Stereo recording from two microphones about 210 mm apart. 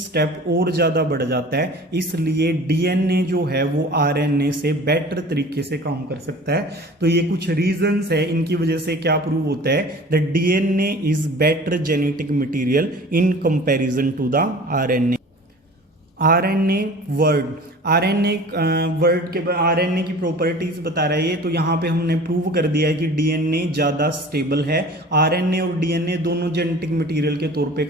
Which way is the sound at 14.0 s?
40° right (ahead or behind).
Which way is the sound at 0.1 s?
50° right (ahead or behind).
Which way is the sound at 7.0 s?
50° right (ahead or behind).